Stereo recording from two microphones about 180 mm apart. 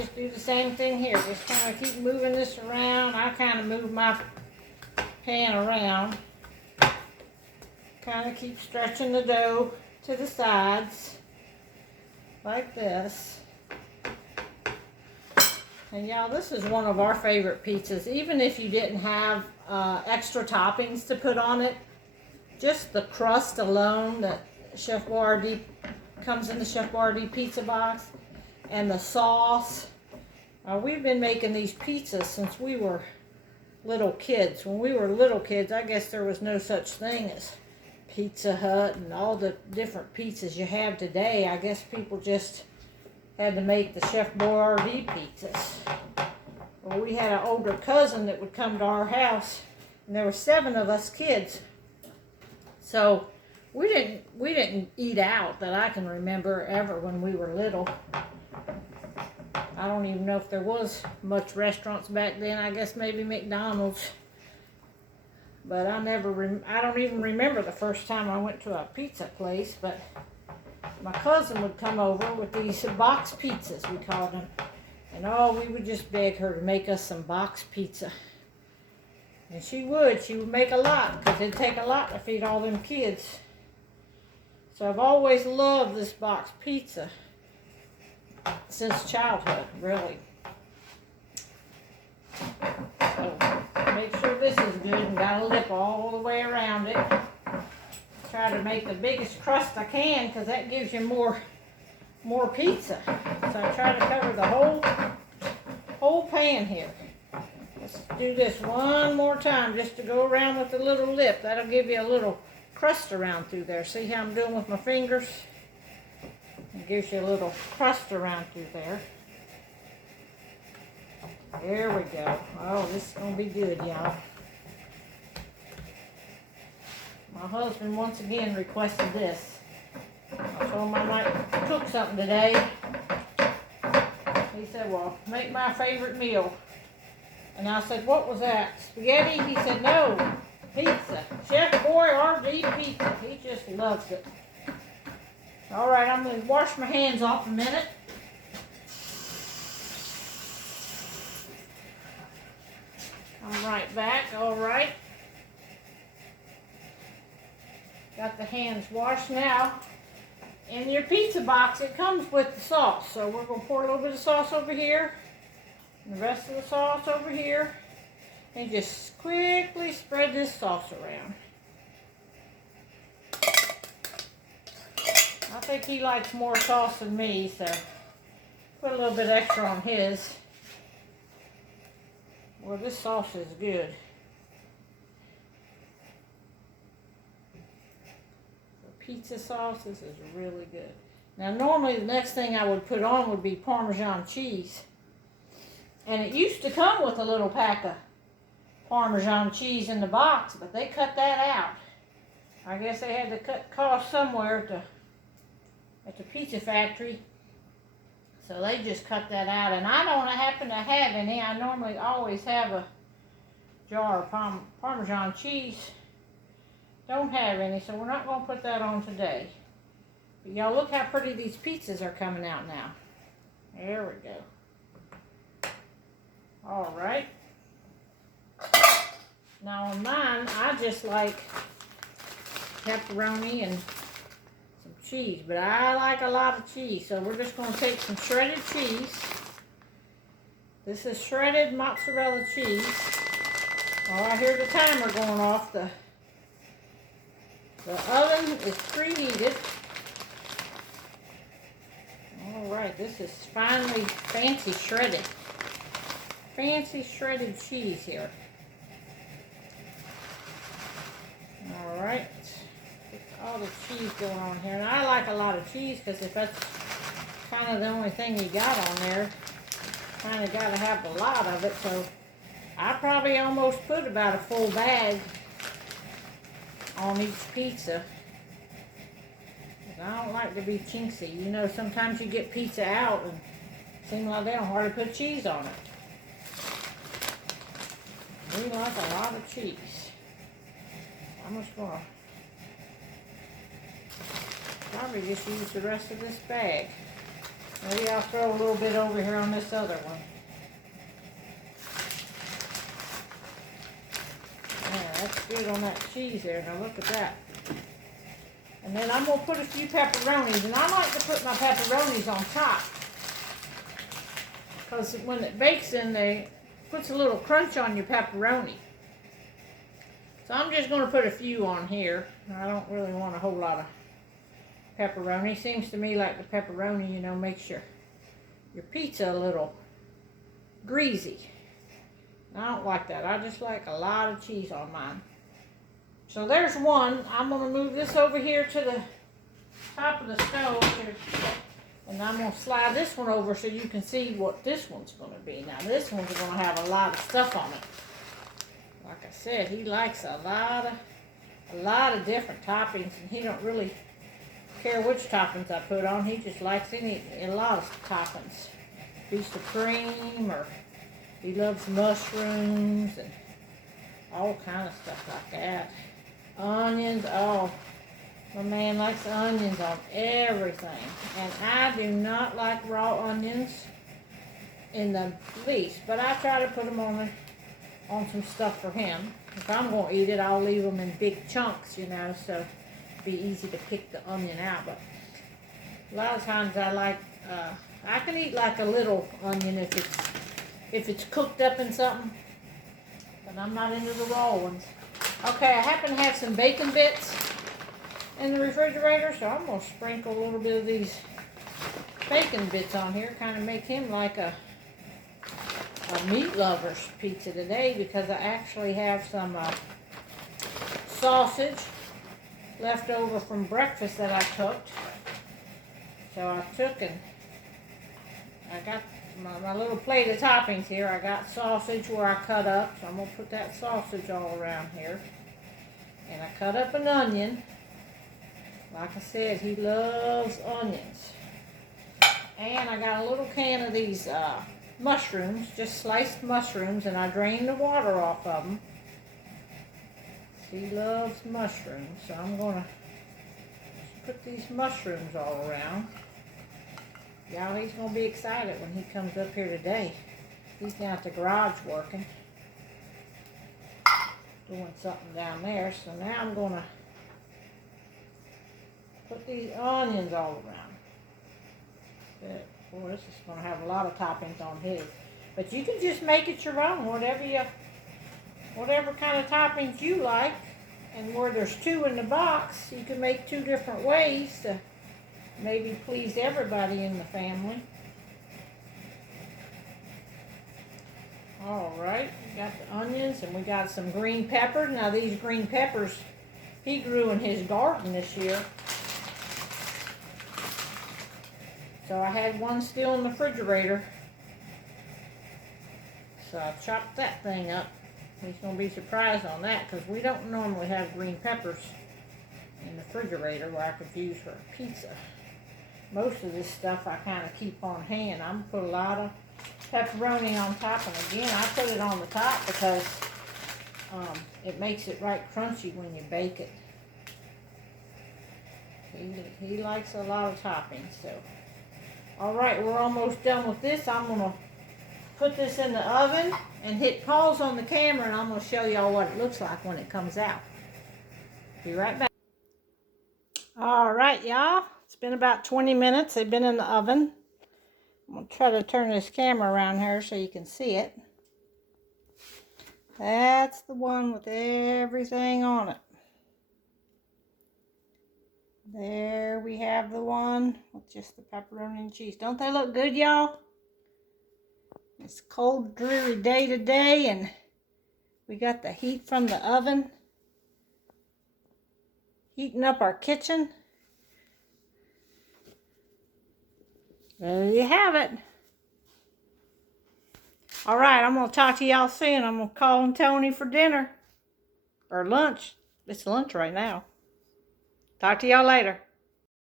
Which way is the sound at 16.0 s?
20° left (ahead or behind).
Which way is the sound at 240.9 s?
15° left (ahead or behind).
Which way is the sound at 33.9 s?
20° left (ahead or behind).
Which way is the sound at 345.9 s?
20° left (ahead or behind).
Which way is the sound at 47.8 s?
15° left (ahead or behind).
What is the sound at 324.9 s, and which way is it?
Speech, 15° left (ahead or behind).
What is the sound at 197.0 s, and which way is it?
A woman's voice, 20° right (ahead or behind).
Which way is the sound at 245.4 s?
15° left (ahead or behind).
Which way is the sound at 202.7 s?
5° left (ahead or behind).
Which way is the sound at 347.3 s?
15° left (ahead or behind).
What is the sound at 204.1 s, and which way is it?
A woman's voice, 10° left (ahead or behind).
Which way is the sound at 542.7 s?
20° left (ahead or behind).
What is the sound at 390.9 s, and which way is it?
A woman's voice, 20° left (ahead or behind).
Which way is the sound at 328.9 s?
15° left (ahead or behind).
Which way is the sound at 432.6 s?
15° left (ahead or behind).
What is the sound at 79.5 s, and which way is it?
A woman's voice, 15° left (ahead or behind).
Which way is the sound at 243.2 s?
Centre (ahead or behind).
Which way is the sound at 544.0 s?
25° left (ahead or behind).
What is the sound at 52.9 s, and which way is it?
Speech, 15° left (ahead or behind).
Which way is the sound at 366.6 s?
15° left (ahead or behind).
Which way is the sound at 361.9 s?
20° left (ahead or behind).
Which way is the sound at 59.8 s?
20° left (ahead or behind).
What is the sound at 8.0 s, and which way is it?
A woman's voice, 15° left (ahead or behind).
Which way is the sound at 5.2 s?
20° left (ahead or behind).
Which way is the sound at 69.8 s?
15° left (ahead or behind).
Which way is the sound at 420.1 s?
15° left (ahead or behind).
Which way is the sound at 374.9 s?
15° left (ahead or behind).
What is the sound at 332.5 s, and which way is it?
Speech, 20° left (ahead or behind).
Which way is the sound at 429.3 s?
15° left (ahead or behind).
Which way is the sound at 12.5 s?
20° left (ahead or behind).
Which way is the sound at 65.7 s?
15° left (ahead or behind).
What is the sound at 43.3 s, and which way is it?
A woman's voice, 15° left (ahead or behind).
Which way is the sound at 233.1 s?
15° left (ahead or behind).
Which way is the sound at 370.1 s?
15° left (ahead or behind).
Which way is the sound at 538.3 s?
25° left (ahead or behind).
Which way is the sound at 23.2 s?
20° left (ahead or behind).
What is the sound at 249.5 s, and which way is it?
Speech, centre (ahead or behind).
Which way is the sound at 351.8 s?
15° left (ahead or behind).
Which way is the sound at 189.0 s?
20° left (ahead or behind).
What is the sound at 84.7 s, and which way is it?
A woman's voice, 15° left (ahead or behind).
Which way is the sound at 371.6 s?
15° left (ahead or behind).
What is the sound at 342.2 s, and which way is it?
Speech, 15° left (ahead or behind).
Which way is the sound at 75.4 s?
20° left (ahead or behind).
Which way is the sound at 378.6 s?
15° left (ahead or behind).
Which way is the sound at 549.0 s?
20° left (ahead or behind).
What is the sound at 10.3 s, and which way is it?
Speech, 20° left (ahead or behind).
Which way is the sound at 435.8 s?
15° left (ahead or behind).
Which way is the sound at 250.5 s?
Centre (ahead or behind).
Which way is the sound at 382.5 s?
15° left (ahead or behind).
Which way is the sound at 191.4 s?
20° left (ahead or behind).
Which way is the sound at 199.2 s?
10° left (ahead or behind).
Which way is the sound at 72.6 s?
15° left (ahead or behind).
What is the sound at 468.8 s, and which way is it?
A woman's voice, 15° left (ahead or behind).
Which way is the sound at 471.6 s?
15° left (ahead or behind).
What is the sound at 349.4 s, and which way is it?
Speech, 15° left (ahead or behind).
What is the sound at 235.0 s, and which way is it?
A woman's voice, 15° left (ahead or behind).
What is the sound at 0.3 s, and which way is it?
Speech, 20° left (ahead or behind).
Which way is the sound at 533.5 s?
10° left (ahead or behind).